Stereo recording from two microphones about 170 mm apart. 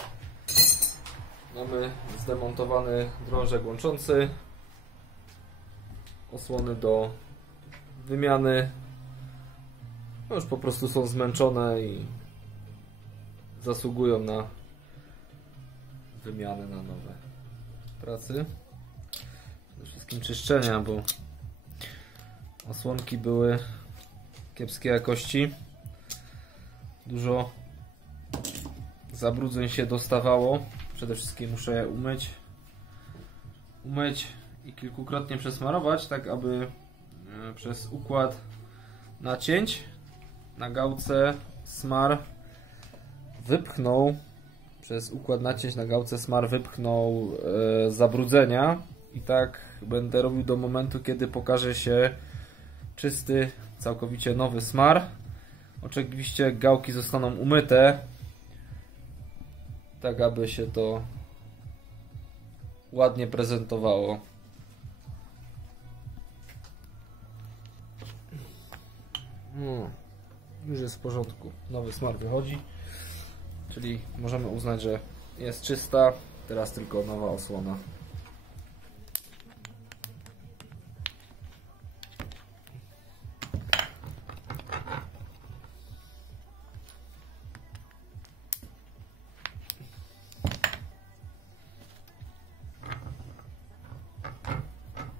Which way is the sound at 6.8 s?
10° left (ahead or behind).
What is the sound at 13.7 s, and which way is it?
Speech, 5° left (ahead or behind).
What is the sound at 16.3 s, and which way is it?
A man's voice, 10° left (ahead or behind).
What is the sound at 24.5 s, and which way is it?
Speech, centre (ahead or behind).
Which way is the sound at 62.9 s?
5° right (ahead or behind).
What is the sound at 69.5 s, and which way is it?
Speech, 15° left (ahead or behind).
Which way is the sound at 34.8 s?
10° left (ahead or behind).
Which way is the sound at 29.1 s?
5° left (ahead or behind).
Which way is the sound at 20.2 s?
Centre (ahead or behind).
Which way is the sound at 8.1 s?
10° left (ahead or behind).